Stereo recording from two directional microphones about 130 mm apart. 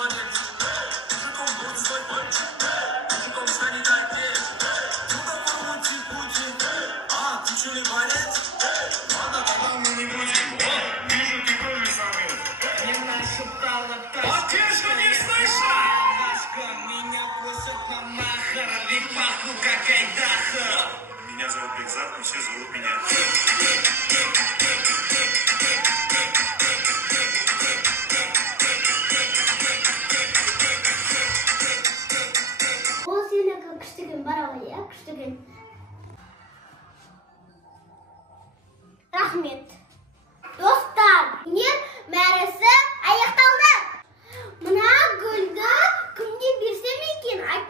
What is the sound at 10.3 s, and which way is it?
Music, 5° right (ahead or behind).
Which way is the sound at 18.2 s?
10° right (ahead or behind).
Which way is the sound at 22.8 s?
15° right (ahead or behind).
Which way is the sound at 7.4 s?
45° right (ahead or behind).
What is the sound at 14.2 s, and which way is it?
Music, 20° right (ahead or behind).